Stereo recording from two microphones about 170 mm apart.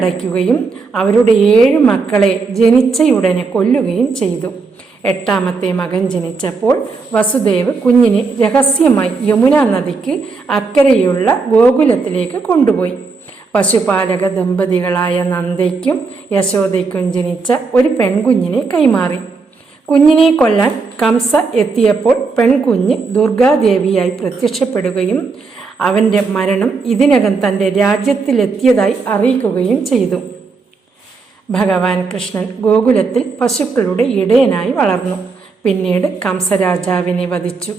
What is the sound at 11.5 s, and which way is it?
A woman's voice, 10° left (ahead or behind).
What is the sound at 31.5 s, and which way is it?
A woman's voice, 5° left (ahead or behind).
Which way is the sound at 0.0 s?
Centre (ahead or behind).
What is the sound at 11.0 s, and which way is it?
Speech, 20° left (ahead or behind).